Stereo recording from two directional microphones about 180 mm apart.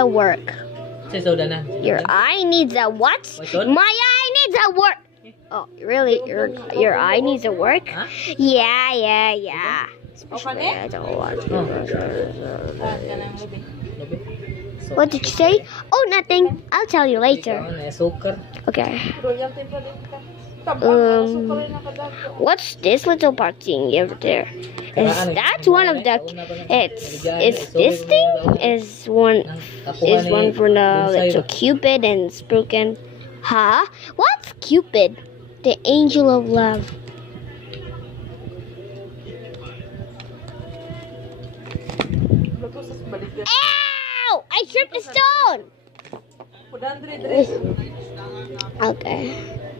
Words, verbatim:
work. Your eye needs a what? My eye needs a work. Oh, really? Your your eye needs a work? Yeah, yeah, yeah. Especially I don't want to. What did you say? Oh, nothing. I'll tell you later. Okay. Um, what's this little part thing over there? Is that one of the? It's it's this thing is one is one for the little Cupid and it's broken. Huh? What's Cupid? The angel of love. Ow! I tripped a stone. Okay.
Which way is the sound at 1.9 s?
25° left (ahead or behind).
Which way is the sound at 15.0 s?
30° left (ahead or behind).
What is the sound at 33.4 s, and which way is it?
A woman's voice, 35° left (ahead or behind).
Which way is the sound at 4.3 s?
45° left (ahead or behind).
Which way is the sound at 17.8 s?
15° left (ahead or behind).